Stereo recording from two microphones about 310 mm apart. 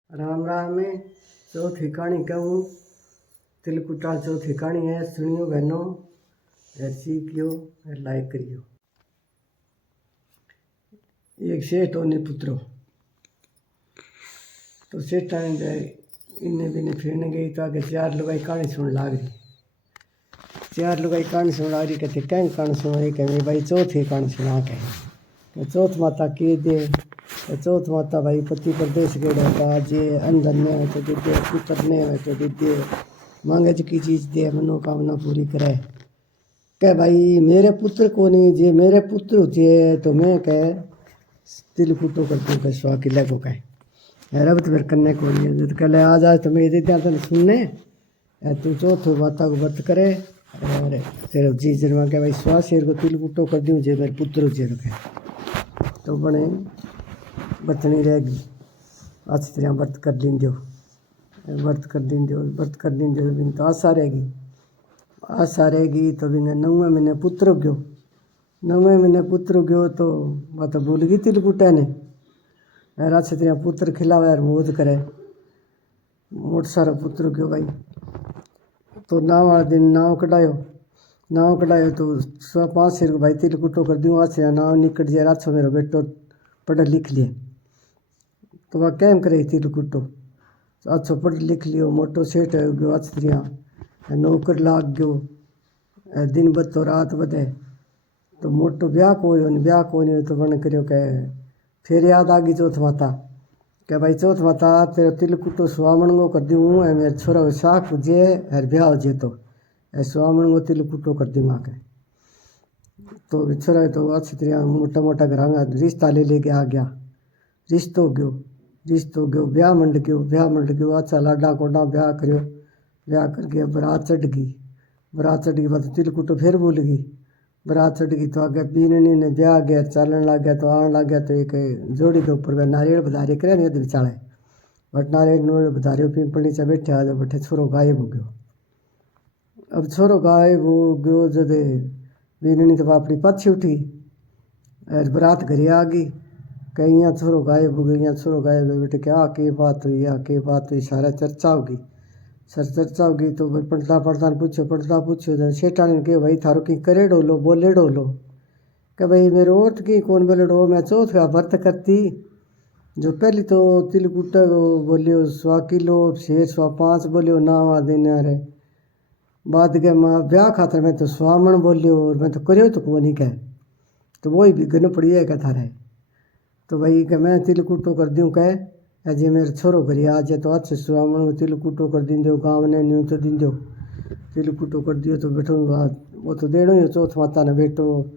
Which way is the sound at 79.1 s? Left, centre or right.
Left.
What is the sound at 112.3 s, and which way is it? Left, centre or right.
Owl, left.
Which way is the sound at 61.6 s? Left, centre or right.
Left.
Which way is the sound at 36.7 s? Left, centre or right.
Left.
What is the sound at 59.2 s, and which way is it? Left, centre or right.
Speech, left.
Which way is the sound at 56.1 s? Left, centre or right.
Left.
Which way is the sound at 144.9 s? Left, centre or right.
Left.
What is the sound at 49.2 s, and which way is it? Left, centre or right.
Speech, left.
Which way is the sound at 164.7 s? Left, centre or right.
Left.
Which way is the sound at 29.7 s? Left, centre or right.
Left.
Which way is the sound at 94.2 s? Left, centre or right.
Left.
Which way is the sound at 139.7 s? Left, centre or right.
Left.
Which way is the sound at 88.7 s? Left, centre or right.
Left.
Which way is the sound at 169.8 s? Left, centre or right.
Left.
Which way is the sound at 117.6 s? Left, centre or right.
Left.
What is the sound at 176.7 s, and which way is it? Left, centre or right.
Speech, left.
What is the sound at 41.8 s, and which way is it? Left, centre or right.
Speech, left.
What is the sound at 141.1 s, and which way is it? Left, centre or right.
A man's voice, left.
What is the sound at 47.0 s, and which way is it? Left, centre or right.
Speech, left.